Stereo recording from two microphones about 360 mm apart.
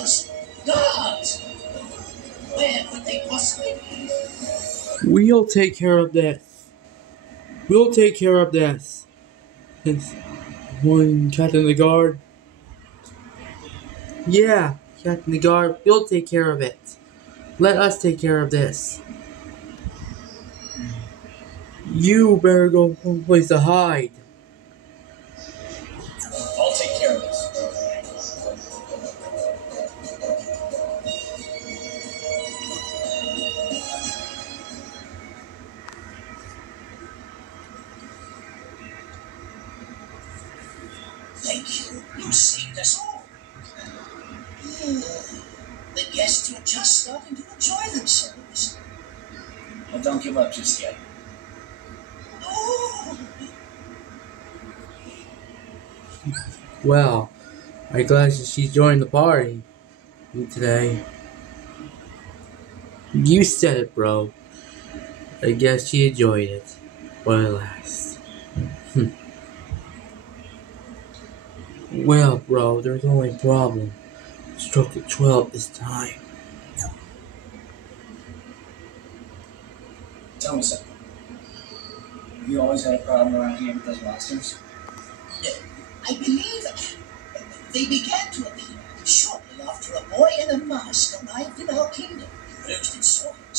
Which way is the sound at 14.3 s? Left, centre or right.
Left.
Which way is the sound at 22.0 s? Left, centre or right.
Left.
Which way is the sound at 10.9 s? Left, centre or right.
Left.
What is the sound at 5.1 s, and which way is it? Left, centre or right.
Speech, left.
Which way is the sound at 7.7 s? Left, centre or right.
Left.